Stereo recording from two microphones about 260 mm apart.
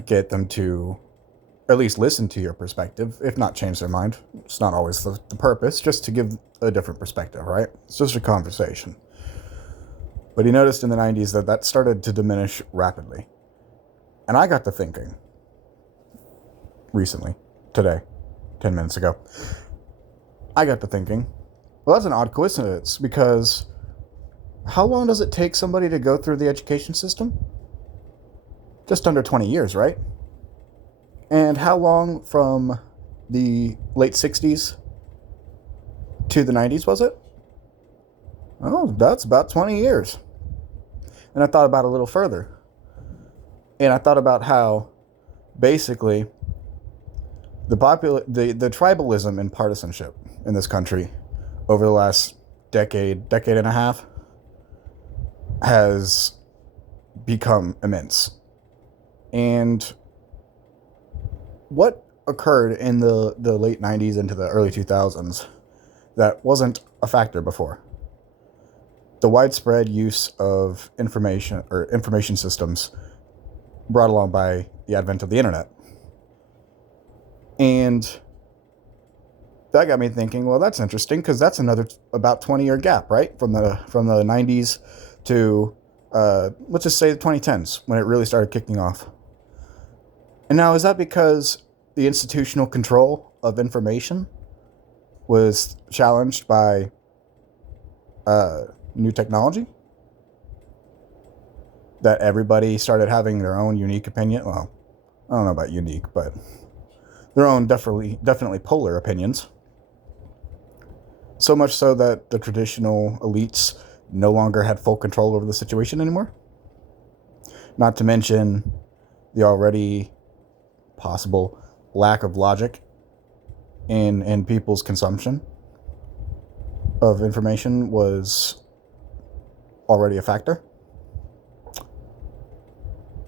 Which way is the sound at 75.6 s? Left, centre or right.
Centre.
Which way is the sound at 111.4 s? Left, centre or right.
Right.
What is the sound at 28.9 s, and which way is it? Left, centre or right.
Speech, centre.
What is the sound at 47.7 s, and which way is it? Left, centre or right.
Speech, right.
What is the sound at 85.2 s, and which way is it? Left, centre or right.
Speech, right.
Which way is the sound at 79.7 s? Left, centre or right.
Right.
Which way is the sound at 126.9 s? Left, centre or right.
Right.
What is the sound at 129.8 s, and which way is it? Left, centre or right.
Speech, right.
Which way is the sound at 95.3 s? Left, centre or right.
Right.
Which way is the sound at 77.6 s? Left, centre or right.
Right.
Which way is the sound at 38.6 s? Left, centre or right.
Right.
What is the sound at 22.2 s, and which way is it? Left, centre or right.
Speech, right.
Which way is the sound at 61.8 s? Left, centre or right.
Right.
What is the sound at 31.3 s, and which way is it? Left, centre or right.
Speech, right.